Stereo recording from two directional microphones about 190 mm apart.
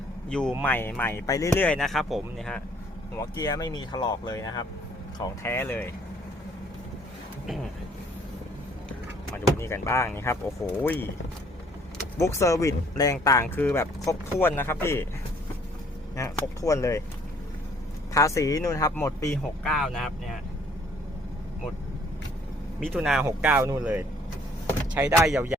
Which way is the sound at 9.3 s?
15° left (ahead or behind).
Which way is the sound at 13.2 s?
15° left (ahead or behind).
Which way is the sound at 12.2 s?
15° left (ahead or behind).